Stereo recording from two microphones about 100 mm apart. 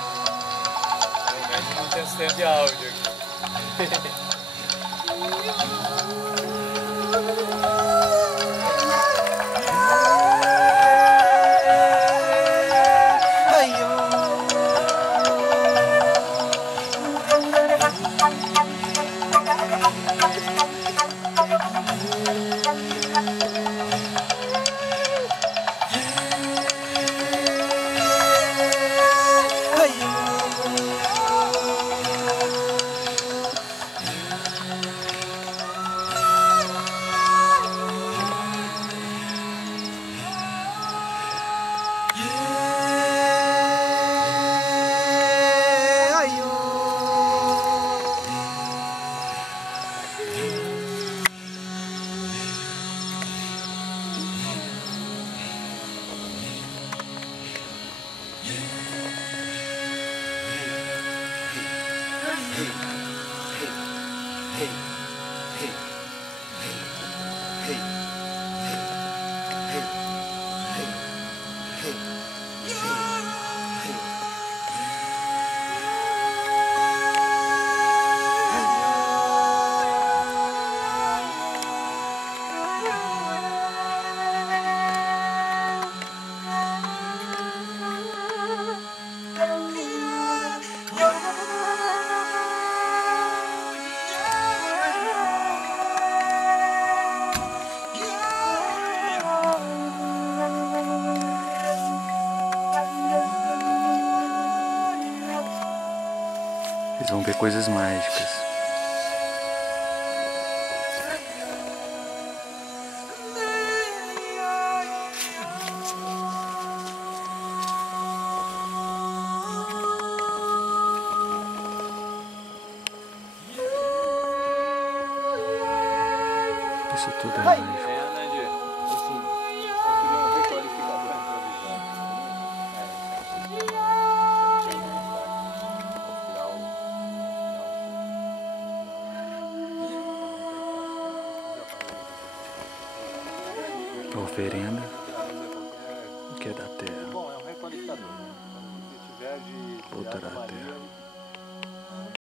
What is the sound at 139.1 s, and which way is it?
Music, 25° right (ahead or behind).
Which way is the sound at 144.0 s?
5° right (ahead or behind).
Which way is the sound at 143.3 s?
20° right (ahead or behind).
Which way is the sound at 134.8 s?
20° right (ahead or behind).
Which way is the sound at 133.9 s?
15° right (ahead or behind).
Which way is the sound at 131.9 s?
15° right (ahead or behind).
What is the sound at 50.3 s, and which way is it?
Music, centre (ahead or behind).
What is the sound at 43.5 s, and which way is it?
Music, 5° right (ahead or behind).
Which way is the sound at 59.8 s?
5° left (ahead or behind).